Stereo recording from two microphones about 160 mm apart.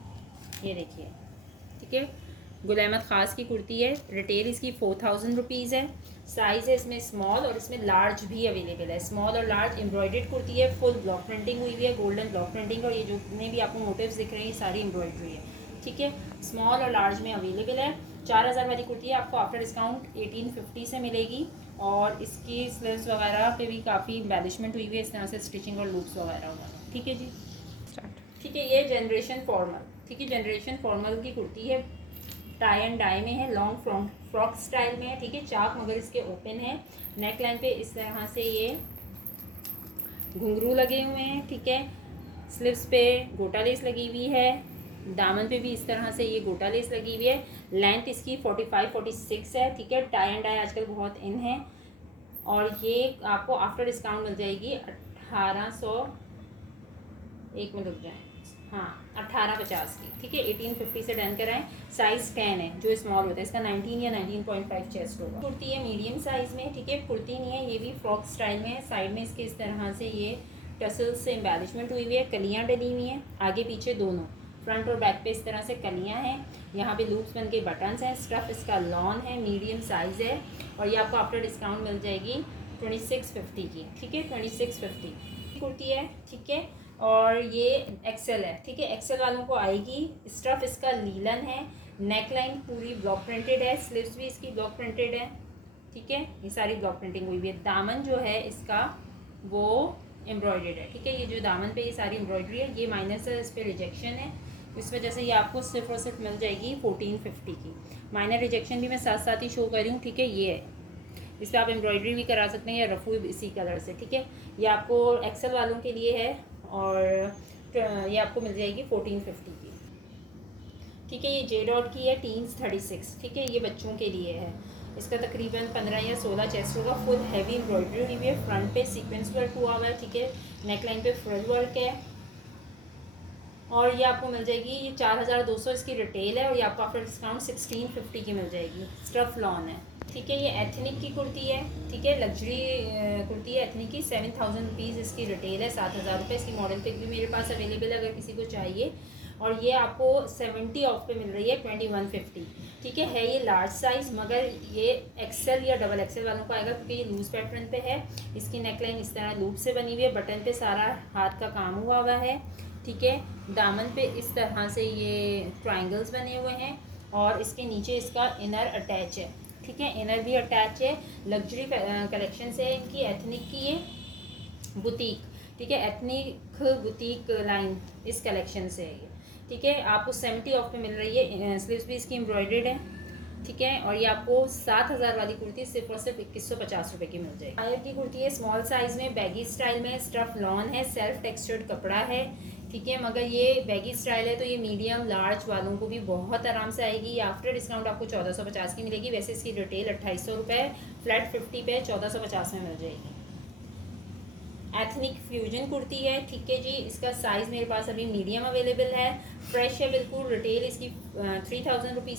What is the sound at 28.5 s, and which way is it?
A woman's voice, 55° right (ahead or behind).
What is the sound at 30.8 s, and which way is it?
A woman's voice, 65° right (ahead or behind).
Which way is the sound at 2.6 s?
85° right.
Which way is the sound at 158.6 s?
55° right (ahead or behind).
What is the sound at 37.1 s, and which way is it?
A woman's voice, 45° right (ahead or behind).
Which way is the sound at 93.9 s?
55° right (ahead or behind).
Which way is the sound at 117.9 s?
45° right (ahead or behind).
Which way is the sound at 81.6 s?
45° right (ahead or behind).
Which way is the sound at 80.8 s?
65° right (ahead or behind).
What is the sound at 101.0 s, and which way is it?
A woman's voice, 65° right (ahead or behind).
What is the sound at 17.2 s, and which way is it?
A woman's voice, 40° right (ahead or behind).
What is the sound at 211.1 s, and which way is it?
A woman's voice, 55° right (ahead or behind).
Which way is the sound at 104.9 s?
50° right (ahead or behind).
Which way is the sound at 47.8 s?
60° right (ahead or behind).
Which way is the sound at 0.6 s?
45° right (ahead or behind).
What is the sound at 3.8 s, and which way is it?
A woman's voice, 75° right (ahead or behind).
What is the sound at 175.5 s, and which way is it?
A woman's voice, 55° right (ahead or behind).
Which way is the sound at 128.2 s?
45° right (ahead or behind).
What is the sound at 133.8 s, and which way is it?
A woman's voice, 45° right (ahead or behind).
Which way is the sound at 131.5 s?
40° right (ahead or behind).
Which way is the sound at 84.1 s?
40° right (ahead or behind).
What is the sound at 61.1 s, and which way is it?
A woman's voice, 55° right (ahead or behind).